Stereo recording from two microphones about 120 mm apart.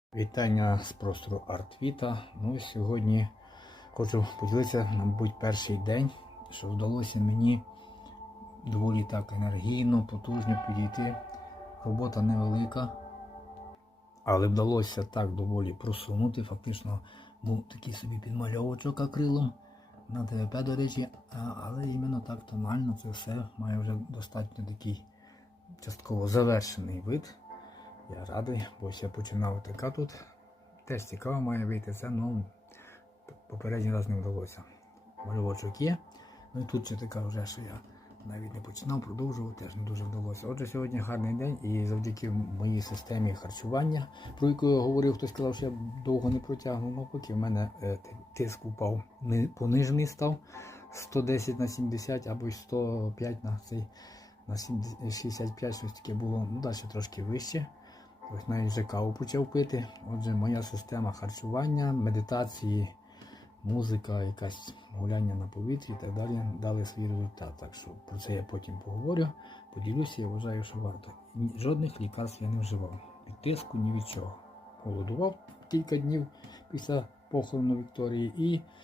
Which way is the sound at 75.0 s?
35° left (ahead or behind).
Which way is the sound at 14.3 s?
30° left (ahead or behind).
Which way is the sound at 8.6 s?
35° left (ahead or behind).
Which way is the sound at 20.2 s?
35° left (ahead or behind).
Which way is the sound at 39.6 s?
25° left (ahead or behind).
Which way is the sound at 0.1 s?
35° left (ahead or behind).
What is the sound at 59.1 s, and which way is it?
Speech, 35° left (ahead or behind).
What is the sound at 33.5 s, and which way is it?
Speech, 20° left (ahead or behind).